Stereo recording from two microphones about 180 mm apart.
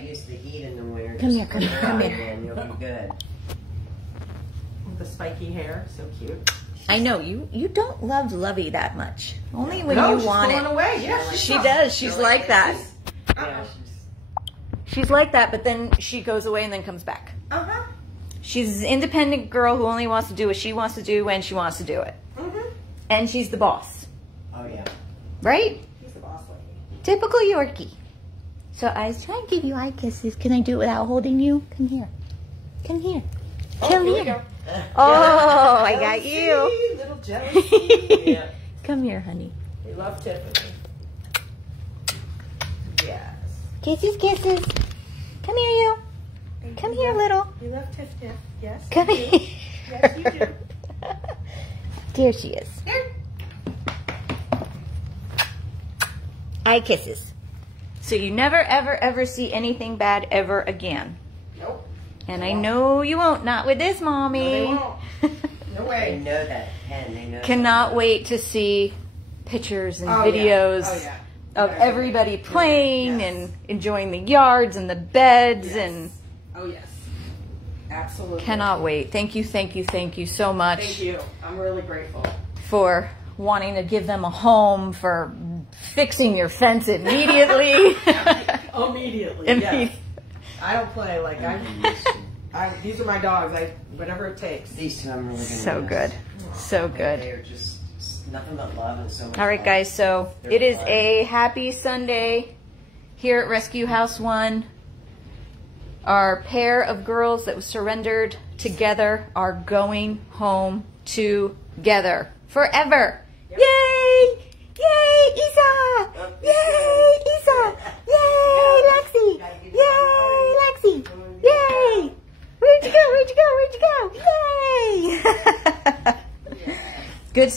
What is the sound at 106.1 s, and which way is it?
A woman's voice, centre (ahead or behind).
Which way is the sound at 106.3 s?
10° right (ahead or behind).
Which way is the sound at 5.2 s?
Centre (ahead or behind).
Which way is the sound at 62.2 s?
5° left (ahead or behind).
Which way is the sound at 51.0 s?
5° left (ahead or behind).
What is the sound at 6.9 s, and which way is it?
A woman's voice, 25° right (ahead or behind).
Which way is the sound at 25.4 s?
5° right (ahead or behind).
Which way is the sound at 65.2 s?
Centre (ahead or behind).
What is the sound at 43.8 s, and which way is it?
Speech, 20° left (ahead or behind).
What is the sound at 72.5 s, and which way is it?
A woman's voice, 10° right (ahead or behind).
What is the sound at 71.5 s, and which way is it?
A woman's voice, 15° left (ahead or behind).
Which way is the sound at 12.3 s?
15° right (ahead or behind).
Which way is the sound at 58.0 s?
5° left (ahead or behind).